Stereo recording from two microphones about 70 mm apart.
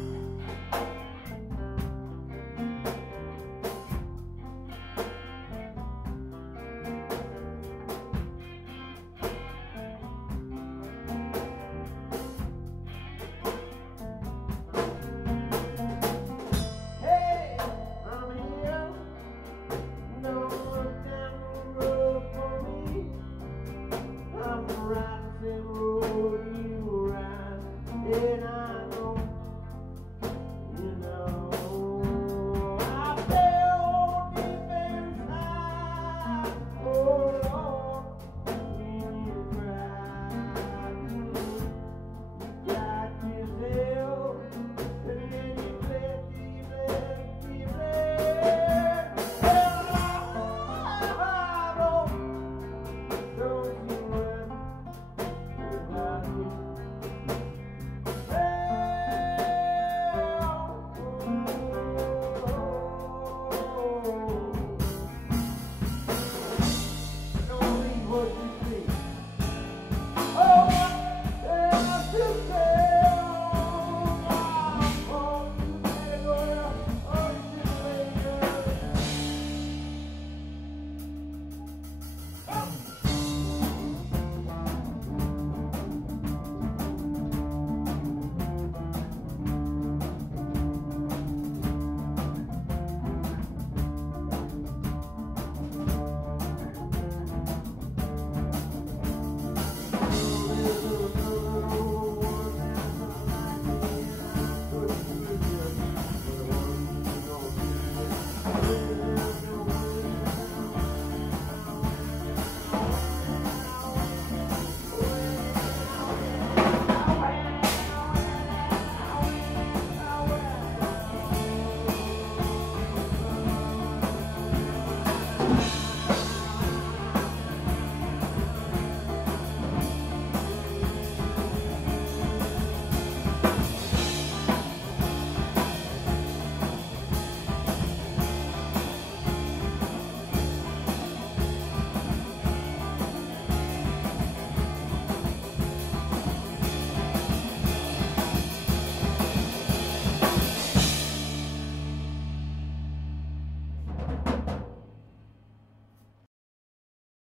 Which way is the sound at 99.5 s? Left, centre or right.
Right.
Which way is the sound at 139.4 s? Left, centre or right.
Right.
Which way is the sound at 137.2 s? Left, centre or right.
Right.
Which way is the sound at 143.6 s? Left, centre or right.
Right.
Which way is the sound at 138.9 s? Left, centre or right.
Left.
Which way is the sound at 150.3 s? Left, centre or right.
Right.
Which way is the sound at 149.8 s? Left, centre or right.
Right.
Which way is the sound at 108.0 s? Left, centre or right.
Right.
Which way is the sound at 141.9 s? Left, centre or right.
Right.